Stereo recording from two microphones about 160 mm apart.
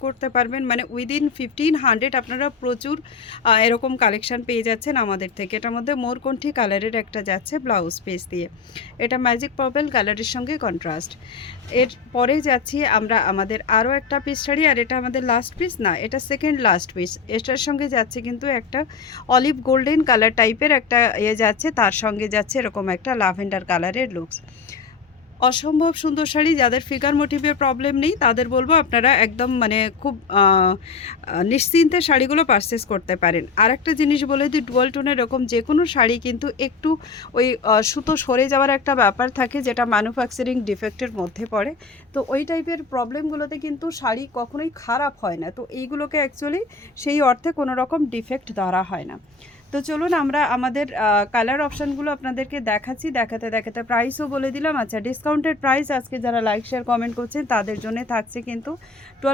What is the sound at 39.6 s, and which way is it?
Speech, 5° left (ahead or behind).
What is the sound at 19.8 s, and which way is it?
A woman's voice, 25° left (ahead or behind).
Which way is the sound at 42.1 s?
15° left (ahead or behind).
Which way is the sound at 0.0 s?
50° left (ahead or behind).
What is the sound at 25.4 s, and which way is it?
A woman's voice, 30° left (ahead or behind).